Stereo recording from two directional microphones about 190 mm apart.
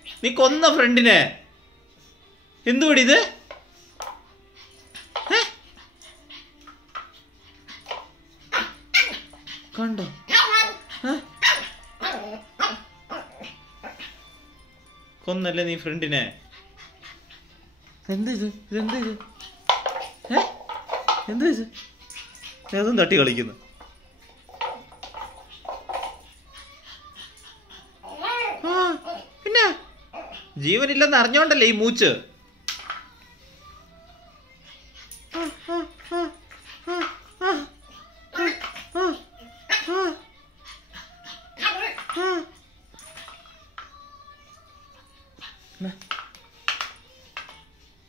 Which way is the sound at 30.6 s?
20° right (ahead or behind).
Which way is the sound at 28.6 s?
20° right (ahead or behind).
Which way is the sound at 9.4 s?
5° right (ahead or behind).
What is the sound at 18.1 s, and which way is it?
Speech, 10° right (ahead or behind).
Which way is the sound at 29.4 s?
20° right (ahead or behind).